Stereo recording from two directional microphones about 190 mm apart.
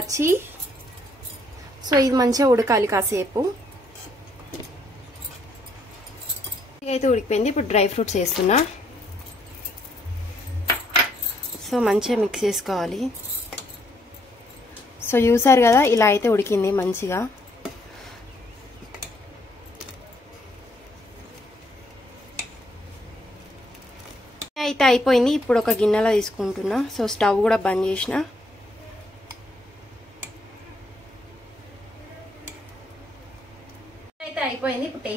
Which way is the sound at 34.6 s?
5° right (ahead or behind).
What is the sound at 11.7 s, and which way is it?
A woman's voice, centre (ahead or behind).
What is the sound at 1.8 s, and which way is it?
Speech, 20° right (ahead or behind).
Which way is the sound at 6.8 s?
35° left (ahead or behind).